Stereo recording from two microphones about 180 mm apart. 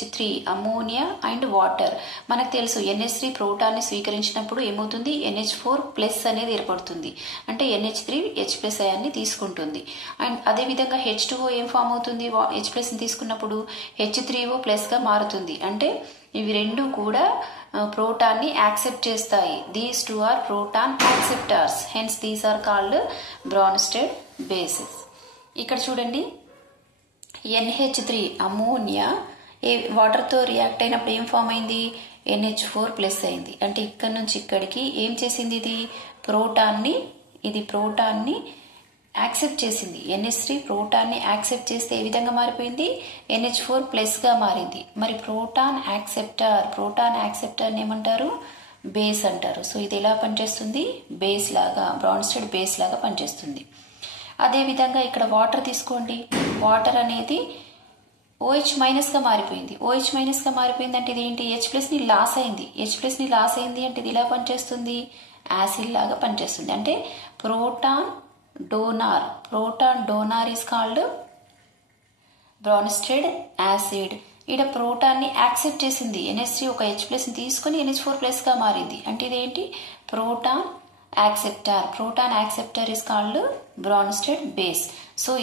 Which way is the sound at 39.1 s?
55° right (ahead or behind).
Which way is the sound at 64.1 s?
45° right (ahead or behind).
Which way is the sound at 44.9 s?
40° right (ahead or behind).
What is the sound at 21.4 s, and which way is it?
A woman's voice, centre (ahead or behind).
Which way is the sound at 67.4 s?
45° right (ahead or behind).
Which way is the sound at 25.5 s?
5° right (ahead or behind).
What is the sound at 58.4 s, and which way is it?
A woman's voice, 45° right (ahead or behind).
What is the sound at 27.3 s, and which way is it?
Speech, 50° right (ahead or behind).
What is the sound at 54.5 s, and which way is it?
A woman's voice, 45° right (ahead or behind).